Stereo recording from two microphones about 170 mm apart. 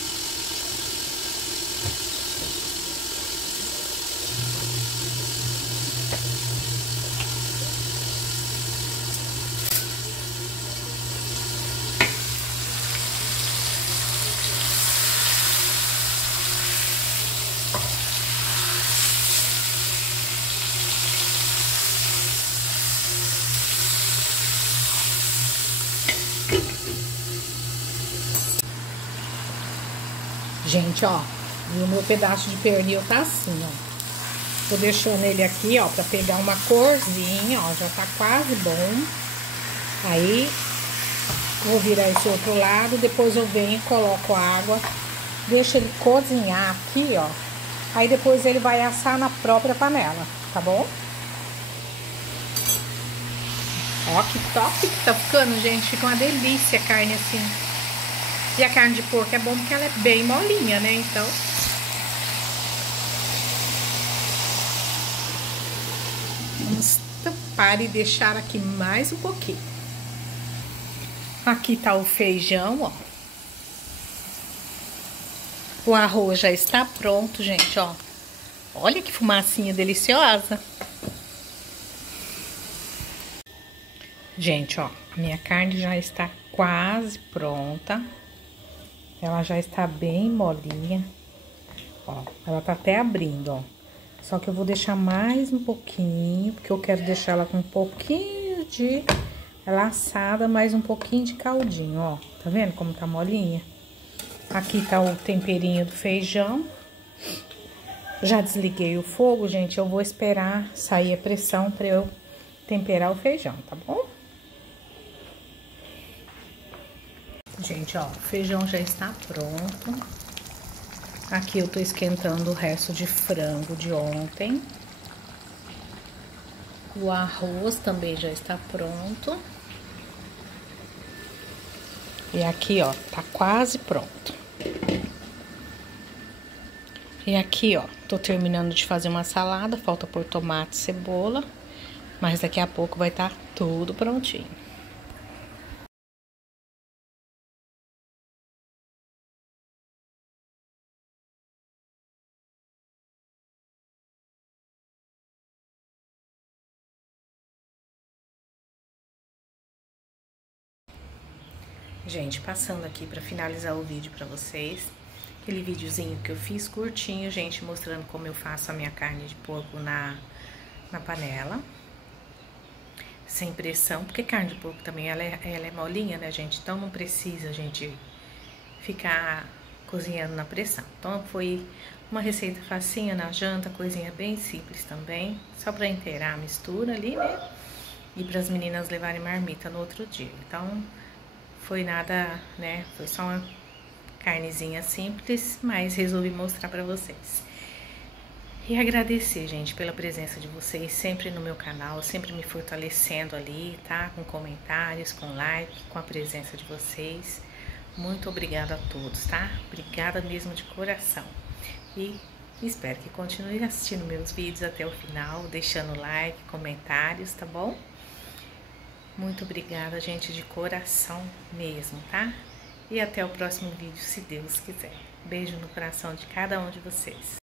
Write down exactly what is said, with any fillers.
Gente, ó, e o meu pedaço de pernil tá assim, ó. Tô deixando ele aqui, ó, pra pegar uma corzinha, ó, já tá quase bom. Aí, vou virar esse outro lado, depois eu venho, coloco a água, deixo ele cozinhar aqui, ó. Aí depois ele vai assar na própria panela, tá bom? Ó, que top que tá ficando, gente, fica uma delícia a carne assim. E a carne de porco é bom porque ela é bem molinha, né? Então... vamos tampar e deixar aqui mais um pouquinho. Aqui tá o feijão, ó. O arroz já está pronto, gente, ó. Olha que fumacinha deliciosa. Gente, ó, a minha carne já está quase pronta. Ela já está bem molinha. Ó, ela tá até abrindo, ó. Só que eu vou deixar mais um pouquinho, porque eu quero deixar ela com um pouquinho de... ela assada, mais um pouquinho de caldinho, ó. Tá vendo como tá molinha? Aqui tá o temperinho do feijão. Já desliguei o fogo, gente. Eu vou esperar sair a pressão pra eu temperar o feijão, tá bom? Gente, ó, o feijão já está pronto. Aqui eu tô esquentando o resto de frango de ontem. O arroz também já está pronto. E aqui, ó, tá quase pronto. E aqui, ó, tô terminando de fazer uma salada. Falta pôr tomate e cebola. Mas daqui a pouco vai estar tudo prontinho. Gente, passando aqui pra finalizar o vídeo pra vocês. Aquele videozinho que eu fiz curtinho, gente, mostrando como eu faço a minha carne de porco na, na panela. Sem pressão, porque carne de porco também, ela é, ela é molinha, né, gente? Então, não precisa a gente ficar cozinhando na pressão. Então, foi uma receita facinha na janta, coisinha bem simples também. Só pra inteirar a mistura ali, né? E para as meninas levarem marmita no outro dia. Então... foi nada, né, foi só uma carnezinha simples, mas resolvi mostrar pra vocês. E agradecer, gente, pela presença de vocês sempre no meu canal, sempre me fortalecendo ali, tá? Com comentários, com like, com a presença de vocês. Muito obrigada a todos, tá? Obrigada mesmo de coração. E espero que continue assistindo meus vídeos até o final, deixando like, comentários, tá bom? Muito obrigada, gente, de coração mesmo, tá? E até o próximo vídeo, se Deus quiser. Beijo no coração de cada um de vocês.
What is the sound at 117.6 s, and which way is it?
Speech, 10° right (ahead or behind).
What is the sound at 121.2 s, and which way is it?
Speech, 10° right (ahead or behind).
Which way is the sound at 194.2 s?
10° left (ahead or behind).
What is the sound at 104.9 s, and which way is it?
Speech, 10° right (ahead or behind).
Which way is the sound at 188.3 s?
10° left (ahead or behind).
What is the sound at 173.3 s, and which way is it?
Speech, 10° left (ahead or behind).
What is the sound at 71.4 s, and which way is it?
A woman's voice, 15° right (ahead or behind).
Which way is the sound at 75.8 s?
10° left (ahead or behind).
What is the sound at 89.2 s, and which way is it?
A woman's voice, 10° right (ahead or behind).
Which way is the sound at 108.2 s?
15° right (ahead or behind).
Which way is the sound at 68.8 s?
15° right (ahead or behind).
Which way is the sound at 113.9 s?
10° right (ahead or behind).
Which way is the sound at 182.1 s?
5° left (ahead or behind).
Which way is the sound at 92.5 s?
10° right (ahead or behind).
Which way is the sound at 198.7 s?
5° left (ahead or behind).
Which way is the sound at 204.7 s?
5° left (ahead or behind).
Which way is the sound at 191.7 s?
10° left (ahead or behind).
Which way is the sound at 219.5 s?
10° left (ahead or behind).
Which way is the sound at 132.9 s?
20° right (ahead or behind).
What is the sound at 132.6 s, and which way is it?
Speech, centre (ahead or behind).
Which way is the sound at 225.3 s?
10° left (ahead or behind).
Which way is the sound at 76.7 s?
5° right (ahead or behind).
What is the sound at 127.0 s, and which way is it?
A woman's voice, 25° right (ahead or behind).